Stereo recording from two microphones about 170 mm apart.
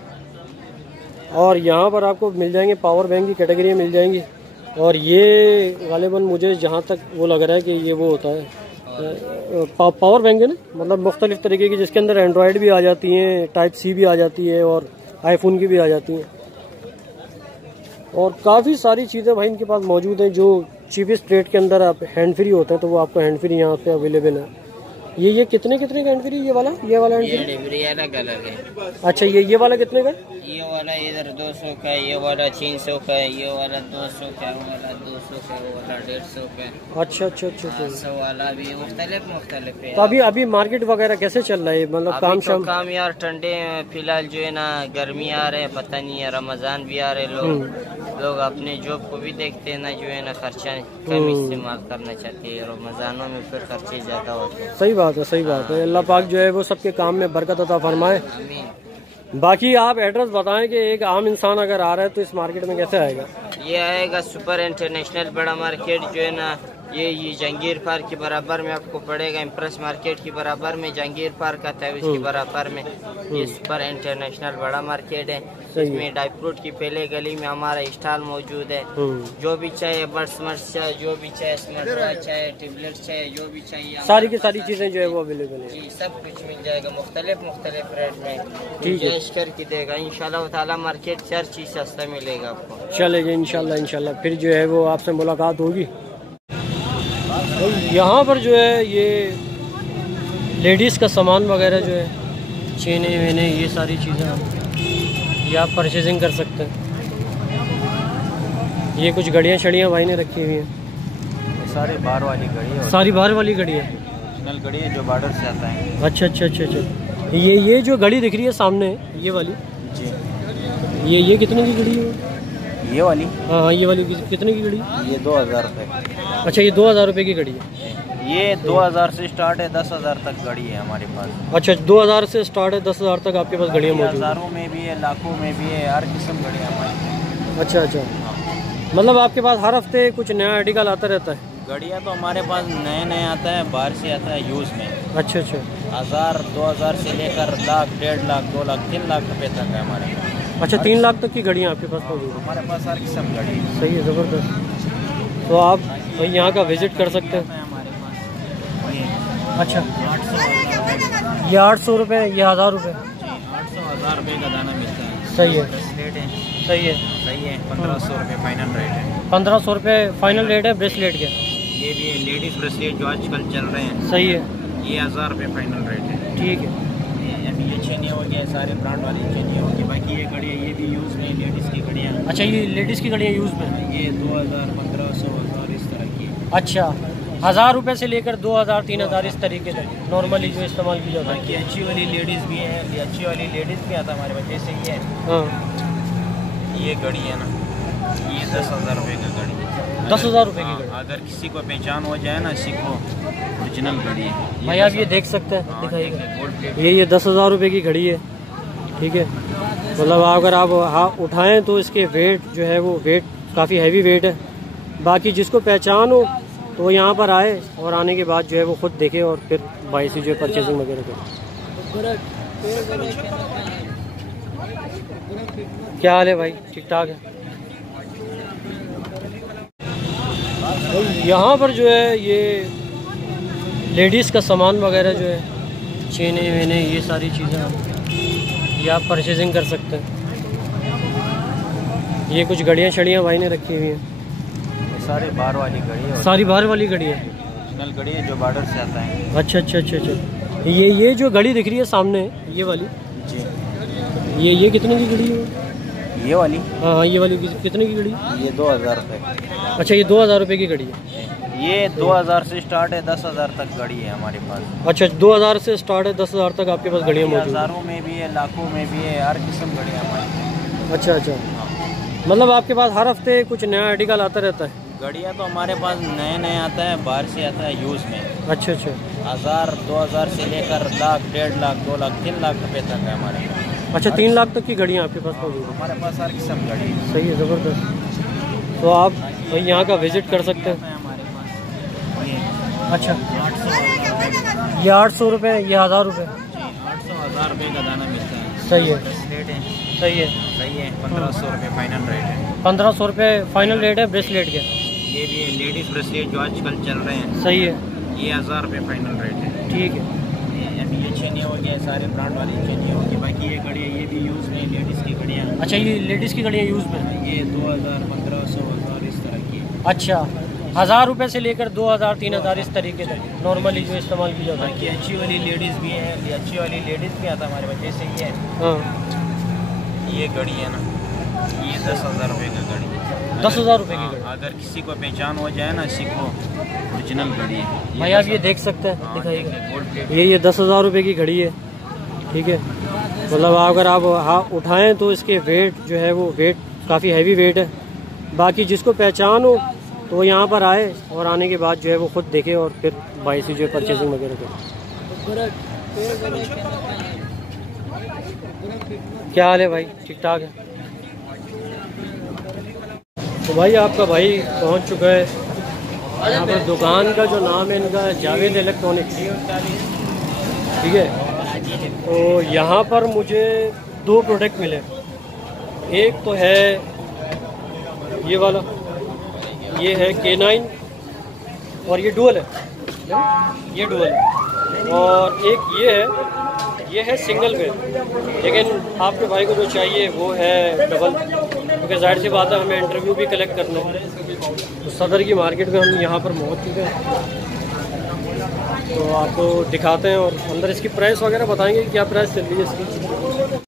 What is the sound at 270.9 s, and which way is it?
Speech, 20° right (ahead or behind).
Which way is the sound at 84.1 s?
15° right (ahead or behind).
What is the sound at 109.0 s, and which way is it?
Speech, 5° right (ahead or behind).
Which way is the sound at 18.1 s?
25° right (ahead or behind).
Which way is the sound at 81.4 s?
60° right (ahead or behind).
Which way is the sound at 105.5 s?
5° left (ahead or behind).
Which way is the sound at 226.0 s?
5° right (ahead or behind).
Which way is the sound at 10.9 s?
15° right (ahead or behind).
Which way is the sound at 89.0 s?
30° right (ahead or behind).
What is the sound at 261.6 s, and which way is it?
Speech, centre (ahead or behind).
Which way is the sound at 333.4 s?
5° right (ahead or behind).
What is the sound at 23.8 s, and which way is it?
Speech, 20° right (ahead or behind).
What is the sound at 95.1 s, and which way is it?
Speech, 15° right (ahead or behind).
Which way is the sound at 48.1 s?
5° right (ahead or behind).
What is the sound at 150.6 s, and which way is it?
Speech, 15° right (ahead or behind).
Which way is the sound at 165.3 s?
20° right (ahead or behind).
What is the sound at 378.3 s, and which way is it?
A man's voice, 10° left (ahead or behind).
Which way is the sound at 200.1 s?
5° right (ahead or behind).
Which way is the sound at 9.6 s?
25° right (ahead or behind).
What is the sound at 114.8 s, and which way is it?
Speech, 20° left (ahead or behind).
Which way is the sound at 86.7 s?
65° right (ahead or behind).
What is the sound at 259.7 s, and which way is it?
Speech, 10° right (ahead or behind).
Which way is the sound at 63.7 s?
Centre (ahead or behind).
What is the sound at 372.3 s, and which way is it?
Speech, 5° right (ahead or behind).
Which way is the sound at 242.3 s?
5° right (ahead or behind).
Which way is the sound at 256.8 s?
30° right (ahead or behind).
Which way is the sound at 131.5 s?
5° right (ahead or behind).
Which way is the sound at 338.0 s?
5° right (ahead or behind).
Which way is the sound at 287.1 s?
20° right (ahead or behind).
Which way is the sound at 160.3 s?
50° right (ahead or behind).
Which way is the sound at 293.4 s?
50° right (ahead or behind).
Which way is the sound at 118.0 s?
Centre (ahead or behind).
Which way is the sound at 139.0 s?
25° right (ahead or behind).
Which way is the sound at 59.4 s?
15° right (ahead or behind).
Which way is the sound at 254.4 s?
30° right (ahead or behind).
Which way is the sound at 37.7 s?
60° right (ahead or behind).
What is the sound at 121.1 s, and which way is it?
Speech, 30° right (ahead or behind).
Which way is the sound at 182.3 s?
Centre (ahead or behind).